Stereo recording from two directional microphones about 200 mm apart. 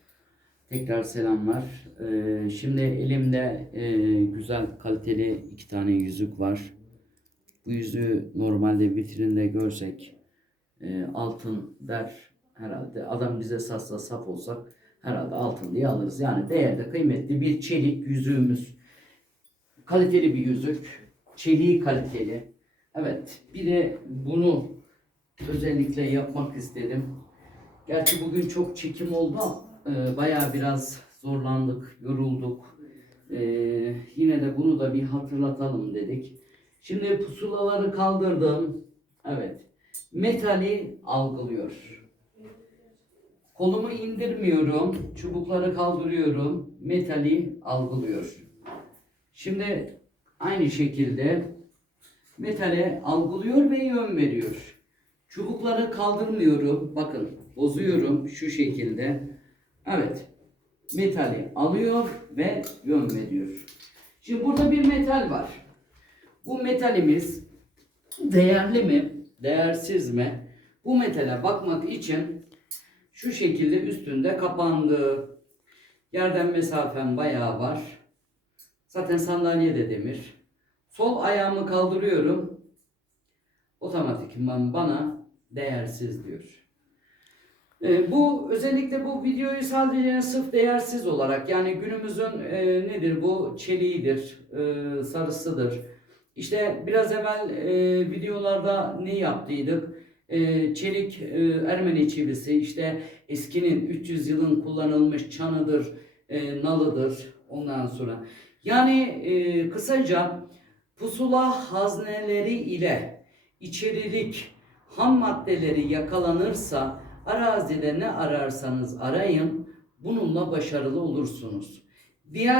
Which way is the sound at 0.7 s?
15° right (ahead or behind).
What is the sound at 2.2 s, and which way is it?
Speech, 15° right (ahead or behind).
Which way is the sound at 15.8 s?
15° right (ahead or behind).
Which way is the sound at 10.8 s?
20° right (ahead or behind).